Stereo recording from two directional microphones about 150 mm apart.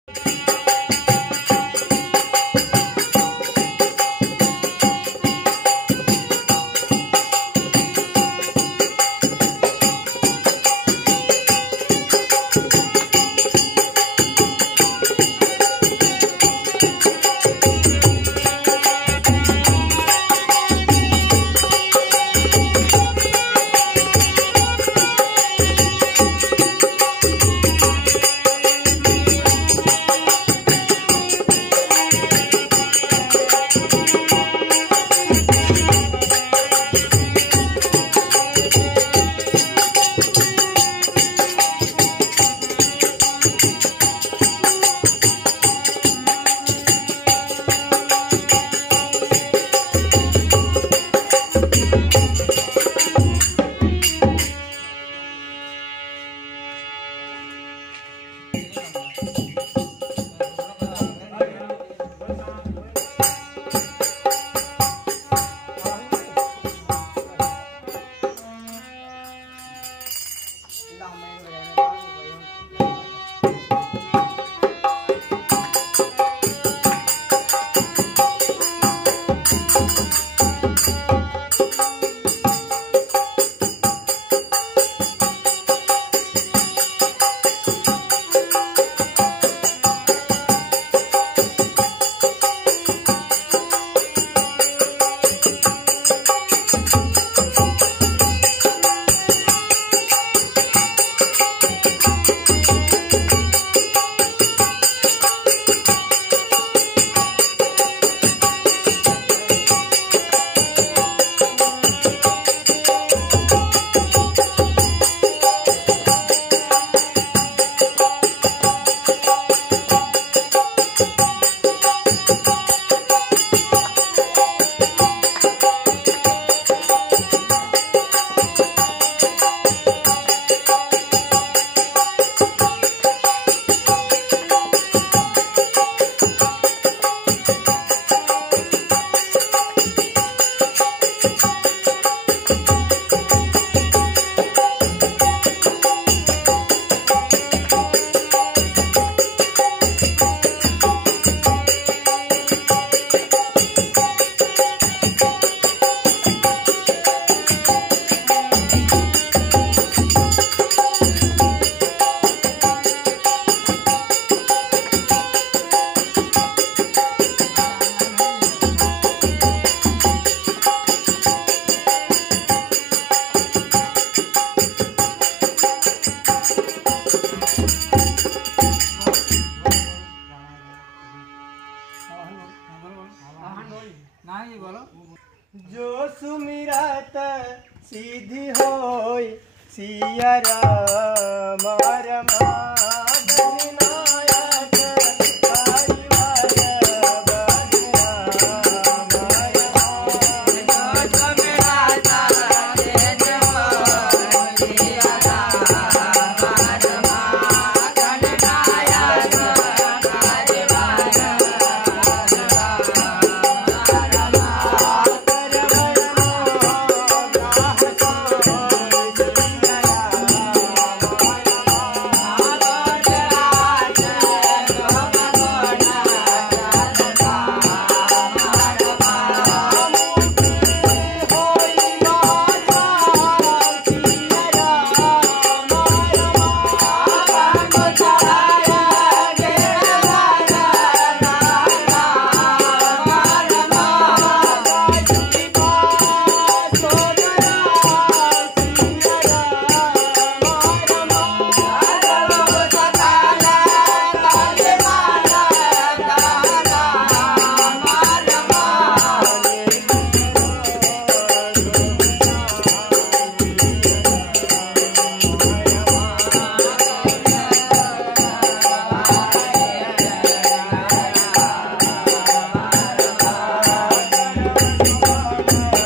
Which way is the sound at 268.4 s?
20° left (ahead or behind).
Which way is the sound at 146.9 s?
15° left (ahead or behind).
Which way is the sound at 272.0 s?
15° left (ahead or behind).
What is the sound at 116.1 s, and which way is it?
Music, 15° left (ahead or behind).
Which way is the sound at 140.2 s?
15° left (ahead or behind).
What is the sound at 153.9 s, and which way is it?
Music, 20° left (ahead or behind).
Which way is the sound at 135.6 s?
15° left (ahead or behind).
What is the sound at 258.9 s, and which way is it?
Music, 5° left (ahead or behind).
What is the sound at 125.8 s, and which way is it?
Music, 10° right (ahead or behind).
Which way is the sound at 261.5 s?
Centre (ahead or behind).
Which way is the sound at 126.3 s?
10° left (ahead or behind).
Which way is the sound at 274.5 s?
15° left (ahead or behind).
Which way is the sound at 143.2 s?
15° left (ahead or behind).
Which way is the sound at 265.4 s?
20° left (ahead or behind).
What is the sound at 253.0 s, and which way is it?
Music, centre (ahead or behind).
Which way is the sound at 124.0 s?
15° left (ahead or behind).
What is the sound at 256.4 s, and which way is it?
Music, centre (ahead or behind).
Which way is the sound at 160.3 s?
10° right (ahead or behind).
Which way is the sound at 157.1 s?
15° left (ahead or behind).